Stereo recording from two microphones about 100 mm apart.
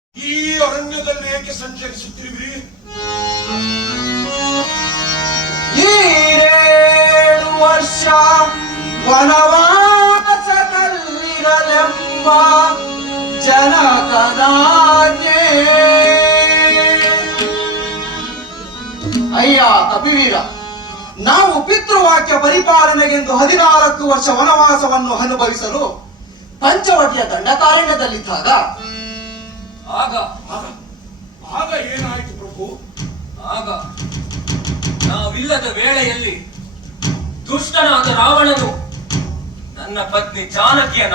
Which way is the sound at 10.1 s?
45° left (ahead or behind).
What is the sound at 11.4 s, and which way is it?
Music, 40° left (ahead or behind).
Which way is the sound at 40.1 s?
30° left (ahead or behind).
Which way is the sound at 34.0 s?
40° left (ahead or behind).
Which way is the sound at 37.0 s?
45° left (ahead or behind).